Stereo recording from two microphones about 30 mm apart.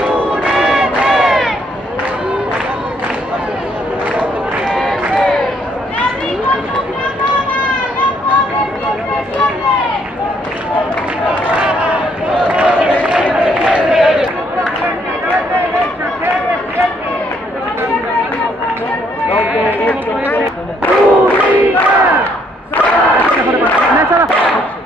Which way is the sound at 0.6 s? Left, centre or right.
Centre.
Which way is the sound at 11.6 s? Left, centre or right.
Right.